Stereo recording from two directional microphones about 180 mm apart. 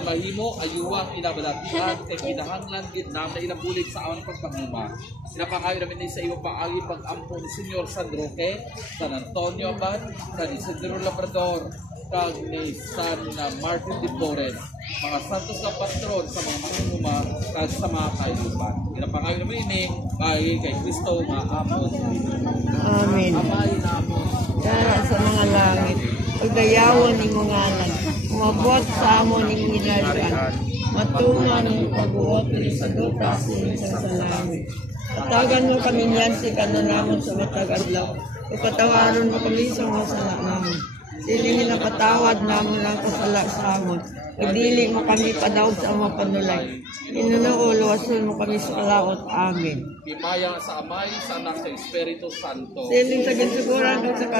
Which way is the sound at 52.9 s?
55° right (ahead or behind).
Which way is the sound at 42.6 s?
60° right (ahead or behind).